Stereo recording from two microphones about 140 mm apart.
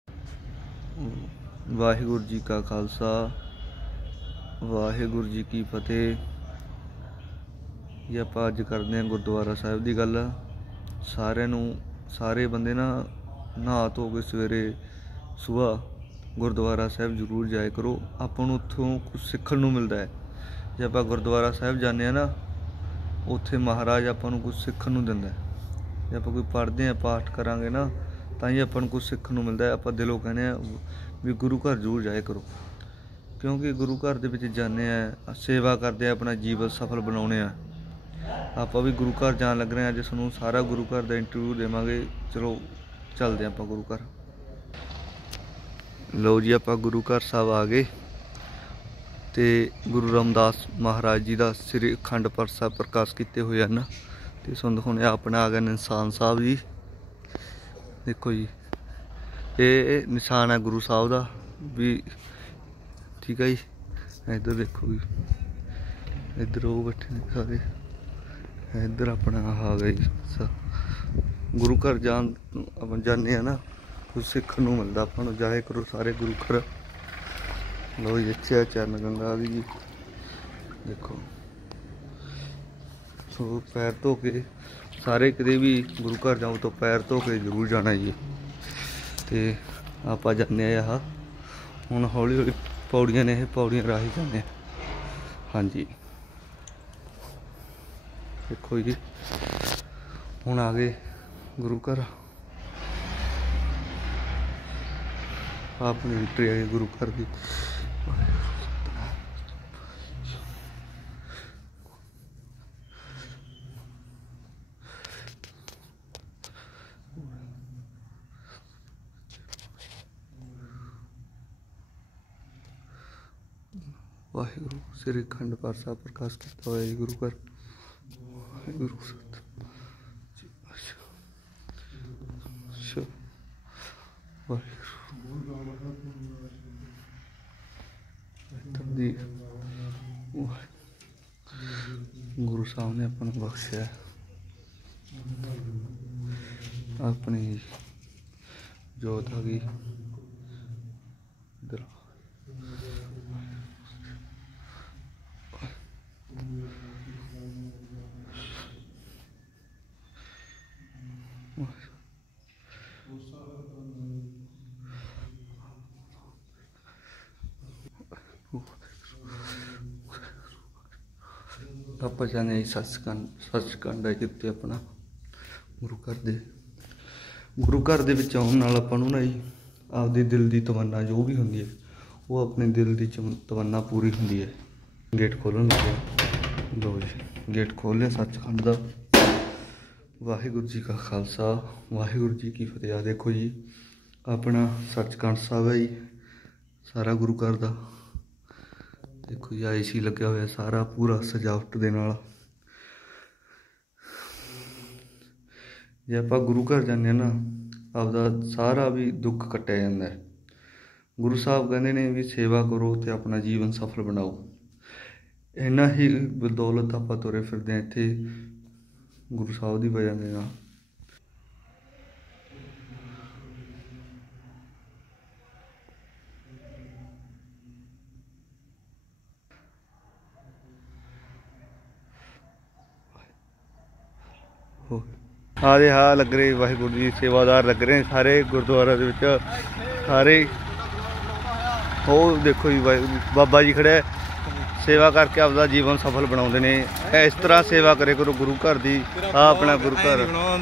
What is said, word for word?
वाहिगुरू जी का खालसा वाहिगुरू जी की फतेह। ये आप अज करते हैं गुरुद्वारा साहिब की गल। सारे नू सारे बंदे ना नहा धो के सवेरे सुबह गुरुद्वारा साहिब जरूर जाया करो। आपां नूं उत्थों कुछ सीखण नूं मिलदा है। जे आपां गुरुद्वारा साहिब जाने ना उत्थे महाराज आपां नूं कुछ सीखण नूं दिंदा है। जे आपां कोई पढ़दे हैं पाठ करांगे ना तां ही आपां नूं कुछ सीखण नूं मिलदा है। आपां दिलों कहने भी गुरु घर जरूर जाया करो, क्योंकि गुरु घर दे विच जाने आ सेवा करदे अपना जीवन सफल बनाउणे आ। आपां भी गुरु घर जान लग रहे हैं। अज तुहानूं सारा गुरु घर का इंटरव्यू देवांगे। चलो चलते आपां गुरु घर। लो जी आपां गुरु घर साहब आ गए तो गुरु रामदास महाराज जी का श्री अखंड पाठ साहब प्रकाश किए हुए हैं। तो तुहानूं दिखाउने अपने आ गए निशान साहब जी। देखो जी ये निशान है गुरु साहब का भी, ठीक है जी। इधर देखो जी, इधर वो बैठे ने सारे, इधर अपना आ गए जी। गुरु घर जान अपन जाने ना कुछ सीखने को मिलता। अपन जाए करो सारे गुरु घर। लो जी अच्छे चरण गंगा आ गई जी। देखो तो पैर धो के सारे किते भी गुरु घर जाओ तो पैर धो के जरूर जाना जी। तो आप जाने आ हुण हौली हौली पौड़ियां ने, पौड़ियां राही जाने। हाँ जी देखो जी हुण आ गए गुरु घर। अपनी एंट्री आ गई गुरु घर की। वाहिगुरु श्री अखंड पाठ साहब प्रकाश किया हुआ है गुरु घर। गुरु गुरु साहब ने अपन बख्शा अपनी जोत आ गई। आप जाने सचखंड सचखंड है कितने अपना गुरु घर दे गुरु घर दे विच आउण नाल आपां नूं ना जी आपदी दिल की तमन्ना जो भी हुंदी है वो अपने दिल की तमन्ना पूरी हुंदी है। गेट खोलन लगे। लो जी गेट खोल लिया सचखंड का। वाहिगुरू जी का खालसा वाहिगुरू जी की फतेह। देखो जी अपना सचखंड साहब है जी सारा गुरु घर का। देखो जी आई सी लग्या हुआ सारा पूरा सजावट दे नाल। जे आपां गुरु घर जाने ना आपदा सारा भी दुख कट्टिया जांदा है। गुरु साहब कहते ने भी सेवा करो तो अपना जीवन सफल बनाओ। इन्ना ही बदौलत आपां तुरे फिरदे इत्थे गुरु साहब की वजह दे नाल। हाँ जी हाँ लग रहे वाहिगुरू जी सेवादार लग रहे हैं सारे गुरुद्वारा दे विच सारे। हो देखो जी बाबा जी खड़े सेवा करके आपका जीवन सफल बनाउंदे ने। इस तरह सेवा करे करो गुरु घर की। आ अपना गुरु घर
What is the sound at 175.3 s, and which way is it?
Dog, 20° left (ahead or behind).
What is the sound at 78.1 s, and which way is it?
Speech, 25° left (ahead or behind).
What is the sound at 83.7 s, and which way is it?
Speech, 15° left (ahead or behind).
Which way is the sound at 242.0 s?
15° left (ahead or behind).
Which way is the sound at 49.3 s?
5° left (ahead or behind).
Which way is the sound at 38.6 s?
10° left (ahead or behind).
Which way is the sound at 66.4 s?
5° left (ahead or behind).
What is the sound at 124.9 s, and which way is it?
Speech, 10° left (ahead or behind).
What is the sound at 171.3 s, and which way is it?
Speech, 15° left (ahead or behind).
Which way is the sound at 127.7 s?
10° left (ahead or behind).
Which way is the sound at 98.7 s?
5° left (ahead or behind).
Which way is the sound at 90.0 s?
5° left (ahead or behind).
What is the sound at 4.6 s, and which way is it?
Speech, 10° left (ahead or behind).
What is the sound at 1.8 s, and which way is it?
Speech, 15° left (ahead or behind).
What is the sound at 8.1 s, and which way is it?
Speech, 10° left (ahead or behind).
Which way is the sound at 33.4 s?
10° left (ahead or behind).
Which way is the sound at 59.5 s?
10° left (ahead or behind).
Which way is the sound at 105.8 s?
10° left (ahead or behind).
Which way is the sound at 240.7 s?
Centre (ahead or behind).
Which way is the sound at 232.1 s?
10° left (ahead or behind).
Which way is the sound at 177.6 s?
15° left (ahead or behind).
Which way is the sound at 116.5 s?
10° left (ahead or behind).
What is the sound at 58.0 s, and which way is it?
Speech, 15° left (ahead or behind).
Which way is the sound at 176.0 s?
25° left (ahead or behind).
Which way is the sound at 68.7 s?
20° left (ahead or behind).